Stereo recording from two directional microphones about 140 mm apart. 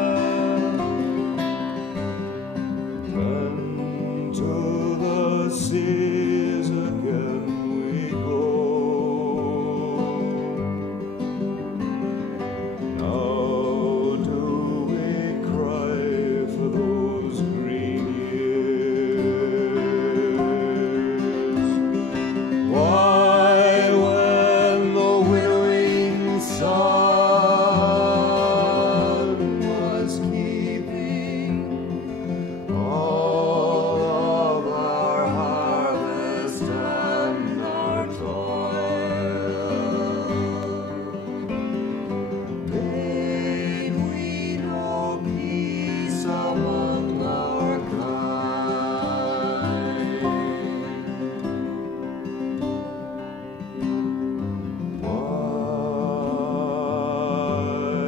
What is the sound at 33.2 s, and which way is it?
Music, 35° left (ahead or behind).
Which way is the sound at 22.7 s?
55° left (ahead or behind).